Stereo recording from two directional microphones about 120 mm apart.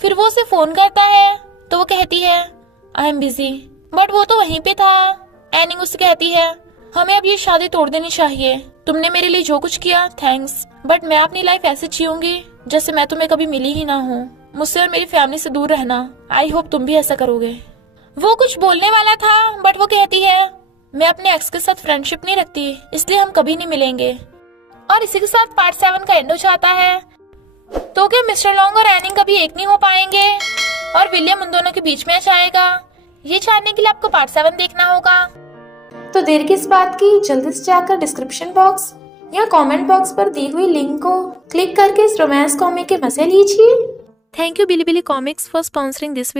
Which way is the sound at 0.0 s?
45° right (ahead or behind).